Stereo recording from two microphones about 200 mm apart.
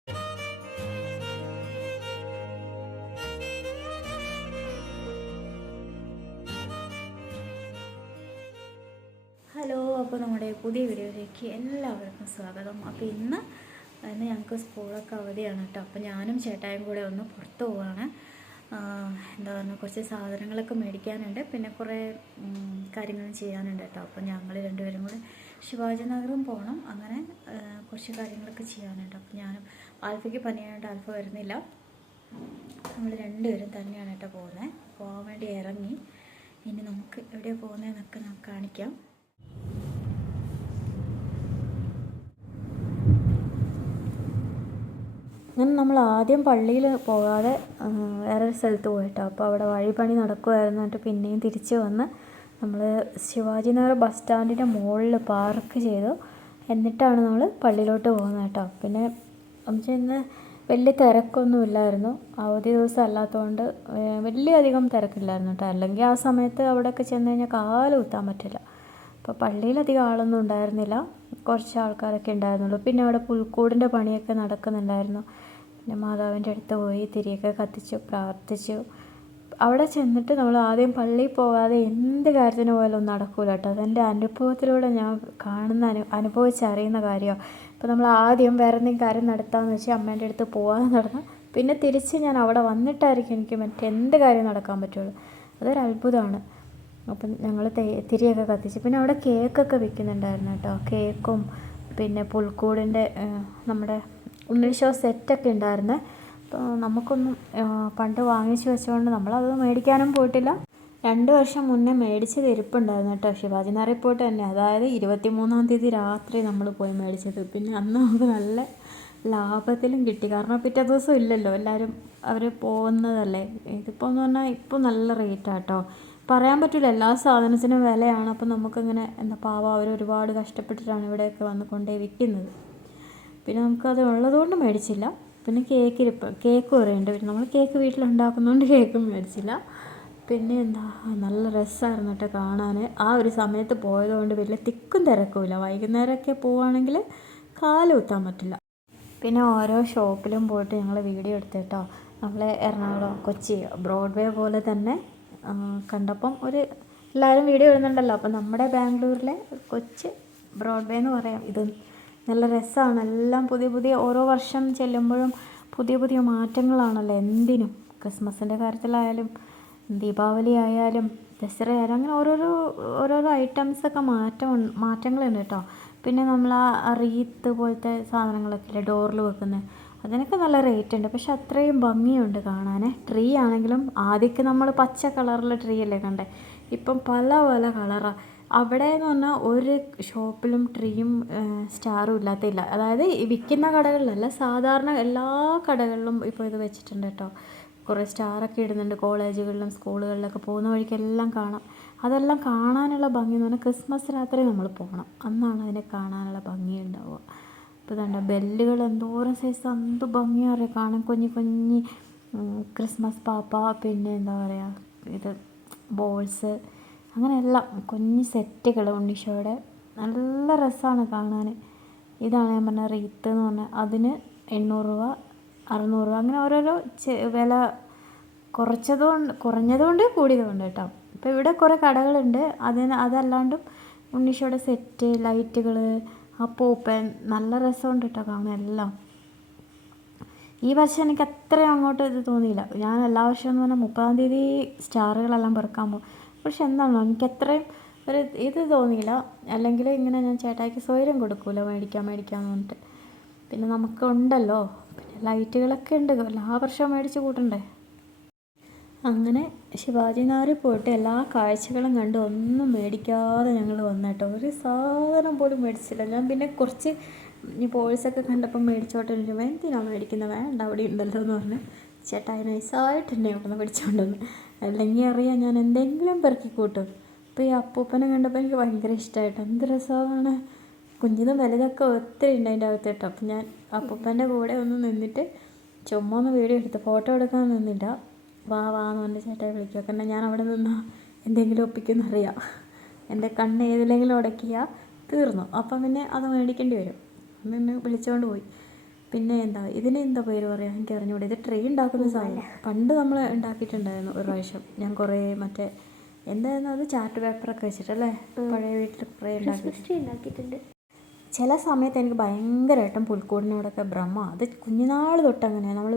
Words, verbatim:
Hello, അപ്പോൾ നമ്മുടെ പുതിയ വീഡിയോയിലേക്ക് എല്ലാവർക്കും സ്വാഗതം. അപ്പോൾ ഇന്ന് ഇന്ന് ഞങ്ങൾക്ക് സ്കൂളൊക്കെ അവധിയാണ് കേട്ടോ. അപ്പോൾ ഞാനും ചേട്ടായും കൂടെ ഒന്ന് പുറത്ത് പോവാണ്. എന്താ പറയുക, കുറച്ച് സാധനങ്ങളൊക്കെ മേടിക്കാനുണ്ട്, പിന്നെ കുറേ കാര്യങ്ങളും ചെയ്യാനുണ്ട് കേട്ടോ. അപ്പോൾ ഞങ്ങൾ രണ്ടുപേരും കൂടെ ശിവാജി നഗറും പോകണം, അങ്ങനെ കുറച്ച് കാര്യങ്ങളൊക്കെ ചെയ്യാനുണ്ട്. അപ്പോൾ ഞാനും ആൽഫയ്ക്ക് പനിയായിട്ട് ആൽഫ വരുന്നില്ല, നമ്മൾ രണ്ടുപേരും തന്നെയാണ് കേട്ടോ പോകുന്നത്. പോകാൻ വേണ്ടി ഇറങ്ങി. ഇനി നമുക്ക് എവിടെയാണ് പോകുന്നതെന്നൊക്കെ ഞാൻ കാണിക്കാം. അങ്ങനെ നമ്മൾ ആദ്യം പള്ളിയിൽ പോകാതെ വേറൊരു സ്ഥലത്ത് പോയിട്ടോ. അപ്പോൾ അവിടെ വഴിപണി നടക്കുമായിരുന്നു. എന്നിട്ട് പിന്നെയും തിരിച്ച് വന്ന് നമ്മൾ ശിവാജി നഗർ ബസ് സ്റ്റാൻഡിൻ്റെ മുകളിൽ പാർക്ക് ചെയ്തു. എന്നിട്ടാണ് നമ്മൾ പള്ളിയിലോട്ട് പോകുന്നത് കേട്ടോ. പിന്നെ നമുക്ക് ഇന്ന് വലിയ തിരക്കൊന്നും ഇല്ലായിരുന്നു, അവധി ദിവസം അല്ലാത്തതുകൊണ്ട് വലിയ അധികം തിരക്കില്ലായിരുന്നു കേട്ടോ. അല്ലെങ്കിൽ ആ സമയത്ത് അവിടെയൊക്കെ ചെന്ന് കഴിഞ്ഞാൽ കാല് കുത്താൻ പറ്റില്ല. അപ്പോൾ പള്ളിയിലധികം ആളൊന്നും ഉണ്ടായിരുന്നില്ല, കുറച്ച് ആൾക്കാരൊക്കെ ഉണ്ടായിരുന്നുള്ളൂ. പിന്നെ അവിടെ പുൽക്കൂടിൻ്റെ പണിയൊക്കെ നടക്കുന്നുണ്ടായിരുന്നു. പിന്നെ മാതാവിൻ്റെ അടുത്ത് പോയി തിരിയൊക്കെ കത്തിച്ചു പ്രാർത്ഥിച്ചു. അവിടെ ചെന്നിട്ട് നമ്മൾ ആദ്യം പള്ളിയിൽ പോകാതെ എന്ത് കാര്യത്തിന് പോയാലും നടക്കില്ല കേട്ടോ. അതെൻ്റെ അനുഭവത്തിലൂടെ ഞാൻ കാണുന്ന അനു അനുഭവിച്ചറിയുന്ന കാര്യമാണ്. ഇപ്പോൾ നമ്മൾ ആദ്യം വേറെ എന്തെങ്കിലും കാര്യം നടത്താമെന്ന് വെച്ചാൽ അമ്മേൻ്റെ അടുത്ത് പോകാതെ നടന്ന് പിന്നെ തിരിച്ച് ഞാൻ അവിടെ വന്നിട്ടായിരിക്കും എനിക്ക് മറ്റെന്ത് കാര്യം നടക്കാൻ പറ്റുള്ളൂ. അതൊരു അത്ഭുതമാണ്. അപ്പം ഞങ്ങൾ തിരിയൊക്കെ കത്തിച്ച് പിന്നെ അവിടെ കേക്കൊക്കെ വിൽക്കുന്നുണ്ടായിരുന്നു കേട്ടോ. കേക്കും പിന്നെ പുൽക്കൂടിൻ്റെ നമ്മുടെ ഉണ്ണീഷോ സെറ്റൊക്കെ ഉണ്ടായിരുന്നേ. അപ്പോൾ നമുക്കൊന്നും പണ്ട് വാങ്ങിച്ചു വെച്ചുകൊണ്ട് നമ്മളത് മേടിക്കാനും പോയിട്ടില്ല. രണ്ട് വർഷം മുന്നേ മേടിച്ചത് ഇരിപ്പുണ്ടായിരുന്നു കേട്ടോ ശിവാജി നഗറിൽ പോയിട്ട് തന്നെ. അതായത് ഇരുപത്തി മൂന്നാം തീയതി രാത്രി നമ്മൾ പോയി മേടിച്ചത്. പിന്നെ അന്ന് നമുക്ക് നല്ല ലാഭത്തിലും കിട്ടി, കാരണം പിറ്റേ ദിവസം ഇല്ലല്ലോ, എല്ലാവരും അവർ പോകുന്നതല്ലേ. ഇതിപ്പോൾ എന്ന് പറഞ്ഞാൽ ഇപ്പോൾ നല്ല റേറ്റാട്ടോ, പറയാൻ പറ്റില്ല, എല്ലാ സാധനത്തിനും വിലയാണ്. അപ്പം നമുക്കിങ്ങനെ എന്താ പാവം, അവർ ഒരുപാട് കഷ്ടപ്പെട്ടിട്ടാണ് ഇവിടെയൊക്കെ വന്ന് കൊണ്ടേ വിൽക്കുന്നത്. പിന്നെ നമുക്കത് ഉള്ളതുകൊണ്ട് മേടിച്ചില്ല. പിന്നെ കേക്ക് ഇരിപ്പ് കേക്ക് കുറേയുണ്ട്. പിന്നെ നമ്മൾ കേക്ക് വീട്ടിലുണ്ടാക്കുന്നതുകൊണ്ട് കേക്കും മേടിച്ചില്ല. പിന്നെ എന്താ നല്ല രസമായിരുന്നു കേട്ടോ കാണാൻ. ആ ഒരു സമയത്ത് പോയതുകൊണ്ട് വലിയ തിക്കും തിരക്കുമില്ല. വൈകുന്നേരമൊക്കെ പോവുകയാണെങ്കിൽ കാല് കുത്താൻ പറ്റില്ല. പിന്നെ ഓരോ ഷോപ്പിലും പോയിട്ട് ഞങ്ങൾ വീഡിയോ എടുത്തു കേട്ടോ. നമ്മൾ എറണാകുളം കൊച്ചി ബ്രോഡ്വേ പോലെ തന്നെ കണ്ടപ്പം ഒരു എല്ലാവരും വീഡിയോ ഇടുന്നുണ്ടല്ലോ. അപ്പം നമ്മുടെ ബാംഗ്ലൂരിലെ കൊച്ച് ബ്രോഡ്വേ എന്ന് പറയാം. ഇത് നല്ല രസമാണ്. എല്ലാം പുതിയ പുതിയ ഓരോ വർഷം ചെല്ലുമ്പോഴും പുതിയ പുതിയ മാറ്റങ്ങളാണല്ലോ എന്തിനും. ക്രിസ്മസിൻ്റെ കാര്യത്തിലായാലും ദീപാവലി ആയാലും ദസറ ആയാലും അങ്ങനെ ഓരോരോ ഓരോരോ ഐറ്റംസൊക്കെ മാറ്റം മാറ്റങ്ങളുണ്ട് കേട്ടോ. പിന്നെ നമ്മൾ ആ റീത്ത് പോലത്തെ സാധനങ്ങളൊക്കെ ഇല്ലേ ഡോറിൽ വെക്കുന്നത്, അതിനൊക്കെ നല്ല റേറ്റ് ഉണ്ട്. പക്ഷെ അത്രയും ഭംഗിയുണ്ട് കാണാൻ. ട്രീ ആണെങ്കിലും ആദ്യമൊക്കെ നമ്മൾ പച്ച കളറിലെ ട്രീ അല്ലേ കണ്ടേ, ഇപ്പം പല പല കളറാണ്. അവിടെ എന്ന് പറഞ്ഞാൽ ഒരു ഷോപ്പിലും ട്രീയും സ്റ്റാറും ഇല്ലാത്തില്ല. അതായത് വിൽക്കുന്ന കടകളിലല്ല, സാധാരണ എല്ലാ കടകളിലും ഇപ്പോൾ ഇത് വെച്ചിട്ടുണ്ട് കേട്ടോ. കുറേ സ്റ്റാറൊക്കെ ഇടുന്നുണ്ട്. കോളേജുകളിലും സ്കൂളുകളിലൊക്കെ പോകുന്ന വഴിക്കെല്ലാം കാണാം. അതെല്ലാം കാണാനുള്ള ഭംഗി എന്ന് പറഞ്ഞാൽ ക്രിസ്മസ് രാത്രി നമ്മൾ പോകണം, അന്നാണ് അതിനെ കാണാനുള്ള ഭംഗി ഉണ്ടാവുക. ഇപ്പോൾ ഇതുണ്ട് ബെല്ലുകൾ എന്തോരം സൈസ്, എന്ത് ഭംഗിയാണ് അറിയാം കാണാൻ. കുഞ്ഞി കുഞ്ഞി ക്രിസ്മസ് പാപ്പ, പിന്നെ എന്താ പറയുക ഇത് ബോൾസ്, അങ്ങനെയെല്ലാം കുഞ്ഞ് സെറ്റുകൾ ഉണ്ണിഷോയുടെ, നല്ല രസമാണ് കാണാൻ. ഇതാണ് ഞാൻ പറഞ്ഞ റീത്ത് എന്ന് പറഞ്ഞാൽ, അതിന് എണ്ണൂറ് രൂപ അറുന്നൂറ് രൂപ അങ്ങനെ ഓരോരോ വില കുറച്ചതുകൊണ്ട് കുറഞ്ഞതുകൊണ്ട് കൂടിയതുകൊണ്ട് കേട്ടോ. ഇപ്പോൾ ഇവിടെ കുറേ കടകളുണ്ട്. അതിന് അതല്ലാണ്ടും ഉണ്ണിഷോയുടെ സെറ്റ്, ലൈറ്റുകൾ, അപ്പൂപ്പൻ, നല്ല രസമുണ്ട് കേട്ടോ കാണാൻ എല്ലാം. ഈ വർഷം എനിക്ക് അത്രയും അങ്ങോട്ട് ഇത് തോന്നിയില്ല. ഞാൻ എല്ലാ വർഷവും എന്ന് പറഞ്ഞാൽ മുപ്പതാം തീയതി സ്റ്റാറുകളെല്ലാം പെറുക്കാൻ പോകും. പക്ഷെ എന്താണോ എനിക്ക് അത്രയും ഒരു ഇത് തോന്നിയില്ല. അല്ലെങ്കിൽ ഇങ്ങനെ ഞാൻ ചേട്ടായിക്ക് സ്വൈര്യം കൊടുക്കൂല മേടിക്കാൻ മേടിക്കാമെന്ന് പറഞ്ഞിട്ട്. പിന്നെ നമുക്ക് ഉണ്ടല്ലോ, പിന്നെ ലൈറ്റുകളൊക്കെ ഉണ്ട്, എല്ലാ വർഷവും മേടിച്ച് കൂട്ടണ്ടേ. അങ്ങനെ ശിവാജി നഗറിൽ പോയിട്ട് എല്ലാ കാഴ്ചകളും കണ്ട് ഒന്നും മേടിക്കാതെ ഞങ്ങൾ വന്നിട്ടോ. ഒരു സാധനം പോലും മേടിച്ചില്ല. ഞാൻ പിന്നെ കുറച്ച് ഈ ബോൾസൊക്കെ കണ്ടപ്പോൾ മേടിച്ചോട്ടെ, എന്തിനാണ് മേടിക്കുന്നത്, വേണ്ട അവിടെ ഉണ്ടല്ലോ എന്ന് പറഞ്ഞ് ചേട്ടായി നൈസായിട്ട് തന്നെ അവിടെ നിന്ന് മേടിച്ചുകൊണ്ടുവന്ന്. അല്ലെങ്കിൽ അറിയാം ഞാൻ എന്തെങ്കിലും പെറുക്കി കൂട്ടും. അപ്പോൾ ഈ അപ്പൂപ്പനെ കണ്ടപ്പോൾ എനിക്ക് ഭയങ്കര ഇഷ്ടമായിട്ടോ. എന്ത് രസമാണ്, കുഞ്ഞിതും വലുതൊക്കെ ഒത്തിരി ഉണ്ട് അതിൻ്റെ അകത്ത് കേട്ടോ. അപ്പം ഞാൻ അപ്പൂപ്പൻ്റെ കൂടെ ഒന്ന് നിന്നിട്ട് ചുമ്മാ ഒന്ന് വീഡിയോ എടുത്ത്, ഫോട്ടോ എടുക്കാൻ നിന്നില്ല. വാ വാന്ന് പറഞ്ഞ ചേട്ടായി വിളിക്കുക. കാരണം ഞാൻ അവിടെ നിന്നാൽ എന്തെങ്കിലും ഒപ്പിക്കുമെന്നറിയാം. എൻ്റെ കണ്ണ് ഏതിലെങ്കിലും ഉടക്കിയാൽ തീർന്നു. അപ്പം പിന്നെ അത് മേടിക്കേണ്ടി വരും. അന്ന് വിളിച്ചുകൊണ്ട് പോയി. പിന്നെ എന്താ ഇതിന് എന്താ പേര് പറയാം എനിക്ക് അറിഞ്ഞുകൂടെ. ഇത് ട്രേ ഉണ്ടാക്കുന്ന സാധനം പണ്ട് നമ്മൾ ഉണ്ടാക്കിയിട്ടുണ്ടായിരുന്നു ഒരു പ്രാവശ്യം. ഞാൻ കുറേ മറ്റേ എന്തായിരുന്നു അത് ചാർട്ട് പേപ്പറൊക്കെ വെച്ചിട്ടല്ലേ പഴയ വീട്ടിൽ കുറേ ഉണ്ടാക്കിയിട്ടുണ്ട്. ചില സമയത്ത് എനിക്ക് ഭയങ്കരമായിട്ടും പുൽക്കൂടിനോടൊക്കെ ഭ്രമ. അത് കുഞ്ഞുനാൾ തൊട്ട് അങ്ങനെയാണ്. നമ്മൾ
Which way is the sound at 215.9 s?
20° left (ahead or behind).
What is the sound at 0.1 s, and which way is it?
Music, centre (ahead or behind).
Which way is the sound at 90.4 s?
15° left (ahead or behind).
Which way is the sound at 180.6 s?
15° left (ahead or behind).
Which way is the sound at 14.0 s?
5° right (ahead or behind).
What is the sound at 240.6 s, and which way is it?
A woman's voice, 15° left (ahead or behind).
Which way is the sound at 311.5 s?
15° left (ahead or behind).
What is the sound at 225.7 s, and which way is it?
A woman's voice, 20° left (ahead or behind).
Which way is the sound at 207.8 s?
15° left (ahead or behind).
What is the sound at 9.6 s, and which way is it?
A woman's voice, 10° right (ahead or behind).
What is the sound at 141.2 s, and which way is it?
A woman's voice, 30° left (ahead or behind).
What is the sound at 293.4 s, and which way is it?
A woman's voice, 25° left (ahead or behind).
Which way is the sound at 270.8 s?
30° left (ahead or behind).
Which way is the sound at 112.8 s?
30° left (ahead or behind).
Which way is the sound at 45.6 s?
25° left (ahead or behind).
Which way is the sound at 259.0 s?
25° left (ahead or behind).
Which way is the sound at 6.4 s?
Centre (ahead or behind).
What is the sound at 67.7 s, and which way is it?
A woman's voice, 15° left (ahead or behind).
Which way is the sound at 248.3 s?
20° left (ahead or behind).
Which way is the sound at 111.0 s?
30° left (ahead or behind).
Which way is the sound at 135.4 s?
25° left (ahead or behind).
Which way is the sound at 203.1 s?
15° left (ahead or behind).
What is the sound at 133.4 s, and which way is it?
Speech, 25° left (ahead or behind).